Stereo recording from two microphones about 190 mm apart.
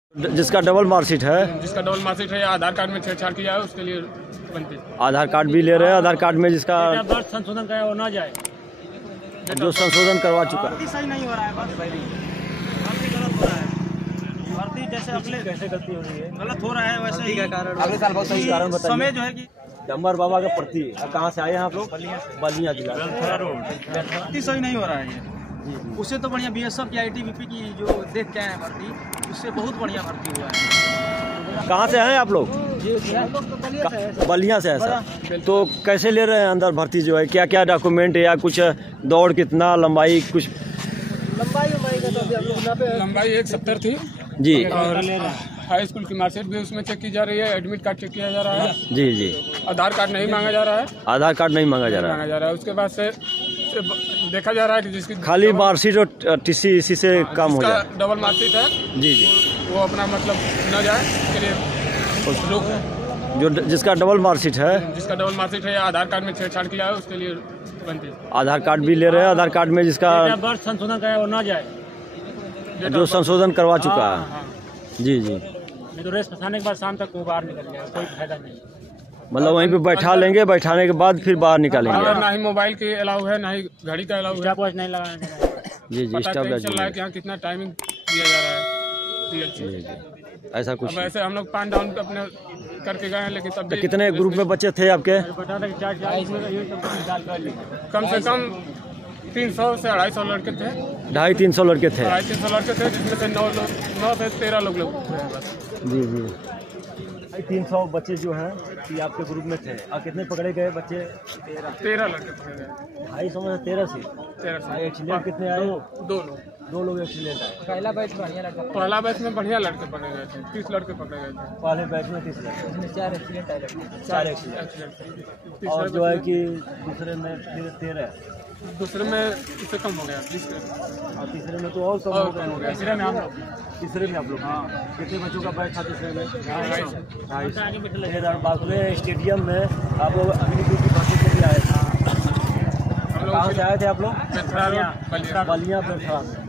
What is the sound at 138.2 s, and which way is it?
Speech, 15° right (ahead or behind).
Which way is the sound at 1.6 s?
5° left (ahead or behind).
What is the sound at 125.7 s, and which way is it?
Speech, 15° right (ahead or behind).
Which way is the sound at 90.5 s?
5° right (ahead or behind).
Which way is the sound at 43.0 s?
60° left (ahead or behind).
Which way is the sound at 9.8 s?
Centre (ahead or behind).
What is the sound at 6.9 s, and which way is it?
A man's voice, 10° left (ahead or behind).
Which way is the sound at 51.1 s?
5° right (ahead or behind).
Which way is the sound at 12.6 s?
65° left (ahead or behind).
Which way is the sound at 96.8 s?
15° right (ahead or behind).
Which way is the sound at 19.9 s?
10° right (ahead or behind).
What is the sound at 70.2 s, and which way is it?
A man's voice, 10° left (ahead or behind).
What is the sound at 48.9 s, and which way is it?
Speech, 5° right (ahead or behind).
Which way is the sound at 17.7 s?
15° left (ahead or behind).